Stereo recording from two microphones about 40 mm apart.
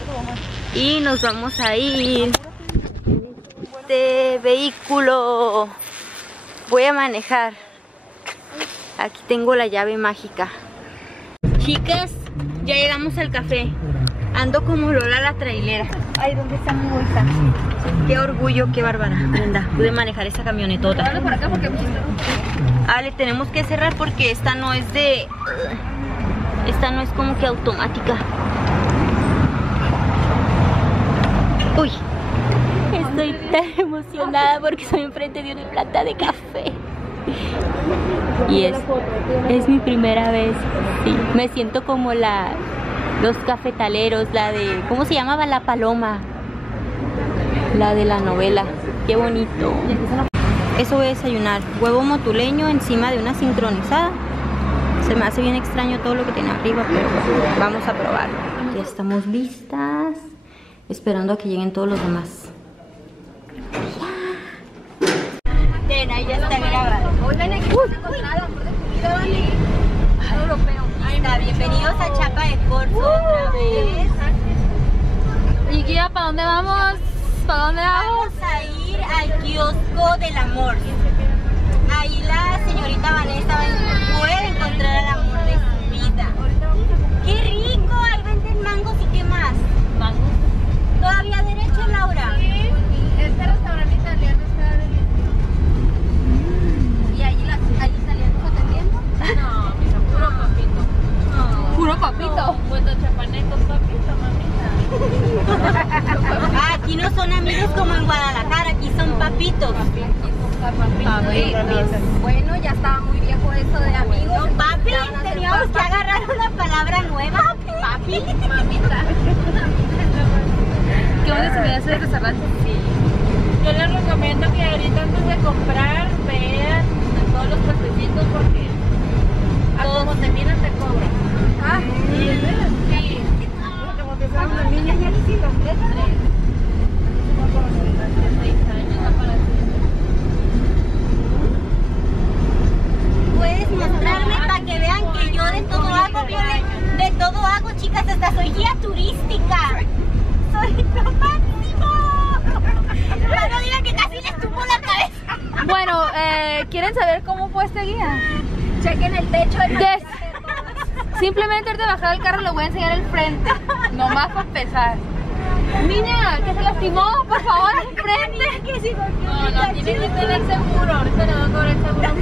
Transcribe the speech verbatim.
Y nos vamos a ir de vehículo. Voy a manejar. Aquí tengo la llave mágica. Chicas, ya llegamos al café. Ando como Lola la trailera. Ay, ¿dónde está mi bolsa? Qué orgullo, qué bárbara. Brenda, pude manejar esa camionetota. Dale por acá porque ah, le tenemos que cerrar porque esta no es de... Esta no es como que automática. Uy, estoy tan emocionada porque estoy enfrente de una planta de café. Y es, es mi primera vez. Sí, me siento como la... Los cafetaleros, la de... ¿Cómo se llamaba? La Paloma. La de la novela. Qué bonito. Eso voy a desayunar. Huevo motuleño encima de una sincronizada. Se me hace bien extraño todo lo que tiene arriba, pero vamos a probarlo. Ya estamos listas. Esperando a que lleguen todos los demás. Ven, ahí ya está grabado. Bienvenidos a Chiapa de Corzo otra vez. ¿Y guía para dónde vamos? ¿Para dónde vamos? Vamos a ir al kiosco del amor. Ahí la señorita Vanessa puede encontrar el amor de su vida. ¡Qué rico! Ahí venden mangos y qué más. ¿Mangos? ¿Todavía derecho, Laura? Sí, este restaurante italiano está derecho. ¿Y allí la allí italianos atendiendo? No, mira, puro papito. No, ¿puro papito? Bueno, chapanecos, papito, mamita. Ah, aquí no son amigos como en Guadalajara, aquí son papitos. Papitos. Bueno, ya estaba muy viejo eso de amigos. No, papi, teníamos que agarrar una palabra nueva. Papi, papi, mamita. ¿Qué onda se me hace de restaurante? Sí. Yo les recomiendo que ahorita antes de comprar vean todos los puestecitos porque a como te miran te cobran. Ah, sí, es verdad. Sí. Como que sea una niña ya sí, los tres. Puedes mostrarme para que vean que yo de todo hago, Violet. De todo hago, chicas, hasta soy guía turística. Soy lo máximo. Pero no digan que casi les tumbó la cabeza. Bueno, eh, ¿quieren saber cómo fue este guía? Chequen el techo del Des Simplemente antes de bajar el carro les voy a enseñar el frente. Nomás para empezar. Niña, que se lastimó, por favor, el frente. No, no, tiene que tener seguro. Ahorita le voy a cobrar el seguro.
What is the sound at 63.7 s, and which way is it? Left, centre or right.
Power windows, centre.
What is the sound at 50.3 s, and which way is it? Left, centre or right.
A woman's voice, centre.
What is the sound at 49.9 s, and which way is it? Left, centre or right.
A woman's voice, centre.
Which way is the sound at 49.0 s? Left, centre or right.
Centre.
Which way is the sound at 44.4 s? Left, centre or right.
Centre.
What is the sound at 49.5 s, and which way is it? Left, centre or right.
Speech, centre.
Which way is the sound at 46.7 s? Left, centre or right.
Centre.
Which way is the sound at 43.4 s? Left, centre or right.
Right.